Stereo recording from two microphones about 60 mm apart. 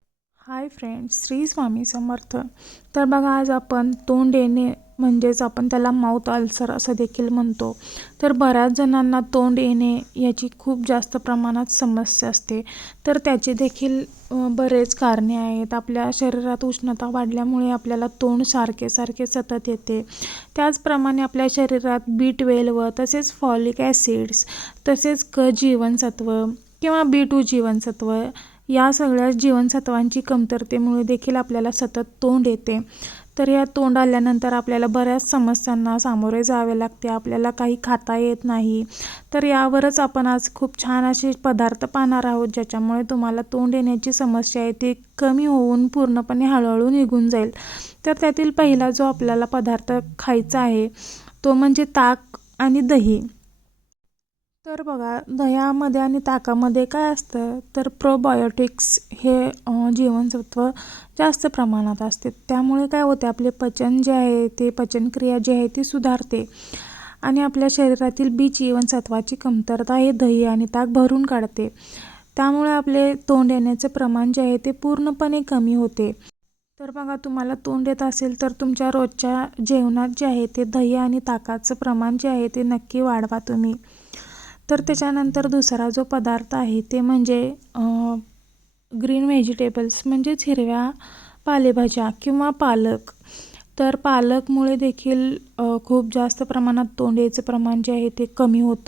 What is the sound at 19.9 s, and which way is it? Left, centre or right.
Speech, right.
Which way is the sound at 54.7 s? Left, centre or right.
Right.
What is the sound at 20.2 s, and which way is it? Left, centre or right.
A woman's voice, right.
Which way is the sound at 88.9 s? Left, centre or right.
Right.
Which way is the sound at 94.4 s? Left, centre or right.
Centre.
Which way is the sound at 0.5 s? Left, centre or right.
Right.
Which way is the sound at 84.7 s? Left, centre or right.
Right.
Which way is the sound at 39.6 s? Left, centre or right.
Right.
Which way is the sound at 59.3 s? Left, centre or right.
Right.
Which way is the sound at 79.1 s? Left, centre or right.
Right.